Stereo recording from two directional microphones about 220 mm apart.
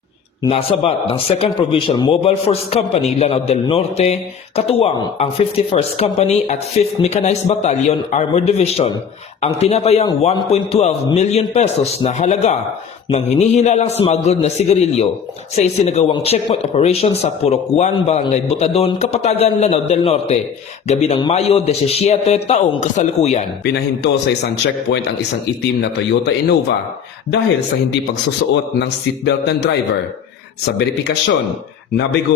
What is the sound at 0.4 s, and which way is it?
Speech, 30° left (ahead or behind).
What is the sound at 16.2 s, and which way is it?
Speech, 25° left (ahead or behind).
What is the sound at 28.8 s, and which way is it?
A man's voice, 50° left (ahead or behind).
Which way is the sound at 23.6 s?
50° left (ahead or behind).